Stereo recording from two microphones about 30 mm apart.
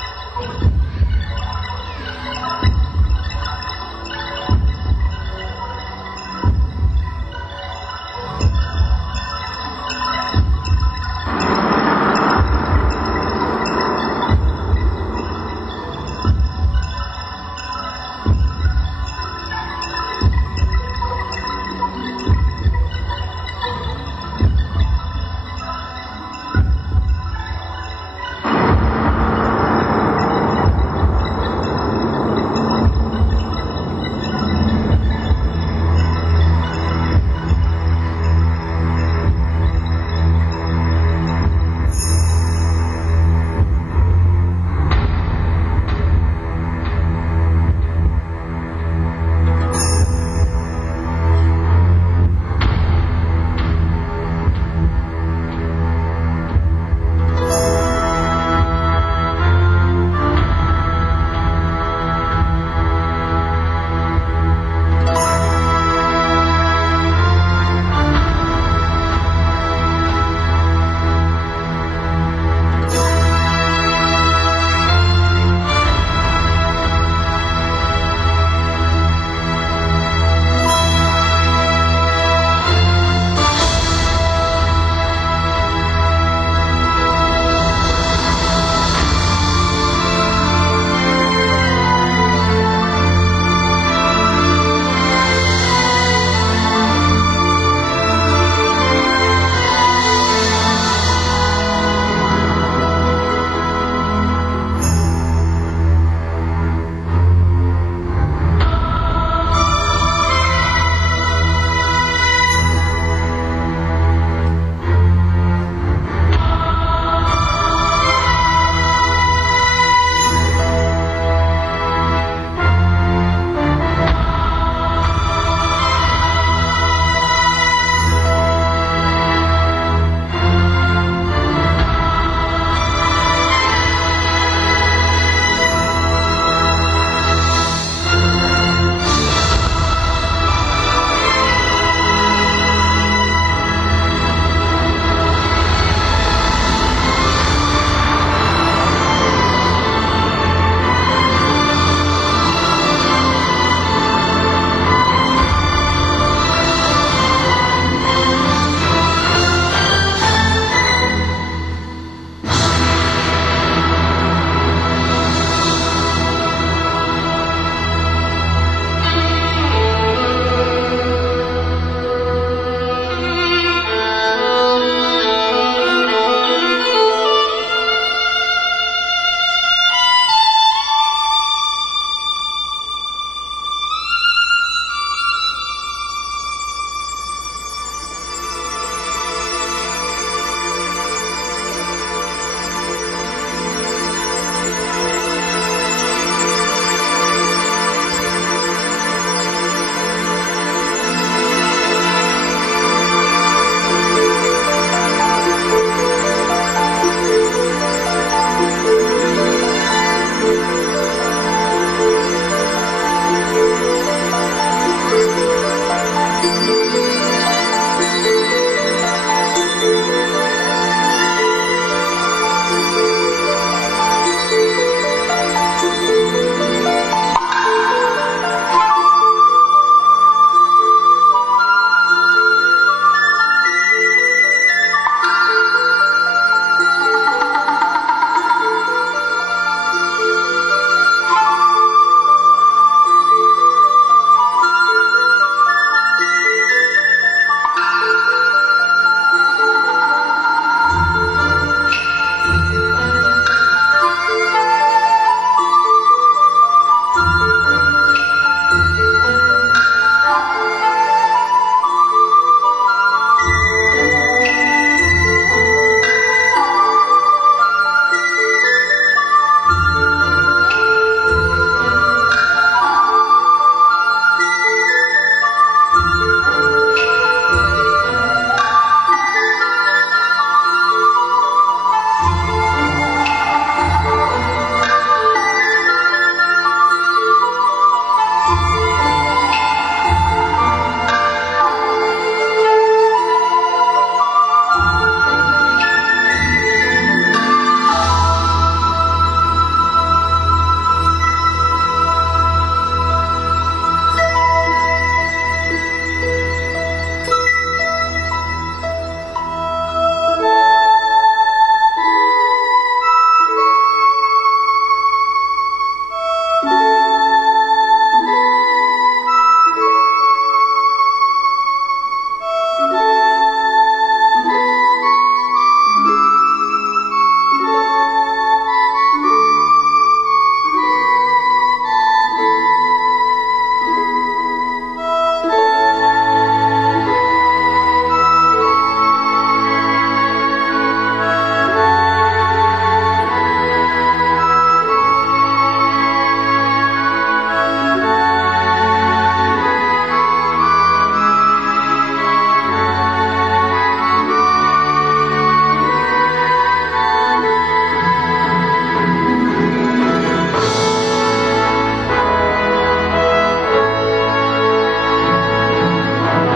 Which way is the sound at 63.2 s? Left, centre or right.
Centre.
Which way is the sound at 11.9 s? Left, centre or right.
Left.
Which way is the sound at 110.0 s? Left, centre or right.
Left.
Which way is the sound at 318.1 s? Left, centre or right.
Left.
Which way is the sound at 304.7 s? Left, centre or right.
Centre.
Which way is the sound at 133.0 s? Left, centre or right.
Left.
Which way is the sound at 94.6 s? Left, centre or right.
Left.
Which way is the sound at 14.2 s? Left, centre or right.
Left.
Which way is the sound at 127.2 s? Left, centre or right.
Left.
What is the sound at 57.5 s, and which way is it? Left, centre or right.
Music, centre.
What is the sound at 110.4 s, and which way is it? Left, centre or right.
Music, left.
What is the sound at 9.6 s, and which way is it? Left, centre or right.
Music, left.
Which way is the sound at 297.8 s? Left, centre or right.
Left.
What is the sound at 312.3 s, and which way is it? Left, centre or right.
Music, left.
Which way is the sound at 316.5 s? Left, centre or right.
Left.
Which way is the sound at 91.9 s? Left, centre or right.
Left.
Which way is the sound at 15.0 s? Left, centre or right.
Left.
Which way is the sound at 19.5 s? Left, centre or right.
Left.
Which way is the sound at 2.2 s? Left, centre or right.
Left.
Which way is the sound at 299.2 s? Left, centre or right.
Centre.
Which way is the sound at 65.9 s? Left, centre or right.
Right.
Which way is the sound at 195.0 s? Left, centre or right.
Left.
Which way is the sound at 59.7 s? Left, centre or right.
Left.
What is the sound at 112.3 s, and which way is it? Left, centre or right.
Music, left.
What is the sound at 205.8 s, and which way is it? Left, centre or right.
Music, centre.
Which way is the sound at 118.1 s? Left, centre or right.
Left.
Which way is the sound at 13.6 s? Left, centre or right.
Left.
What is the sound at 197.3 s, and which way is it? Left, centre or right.
Music, left.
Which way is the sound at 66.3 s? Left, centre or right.
Right.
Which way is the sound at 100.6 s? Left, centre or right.
Centre.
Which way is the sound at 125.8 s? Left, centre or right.
Left.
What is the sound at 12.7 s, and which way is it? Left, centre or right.
Train, left.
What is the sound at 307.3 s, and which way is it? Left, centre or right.
Music, centre.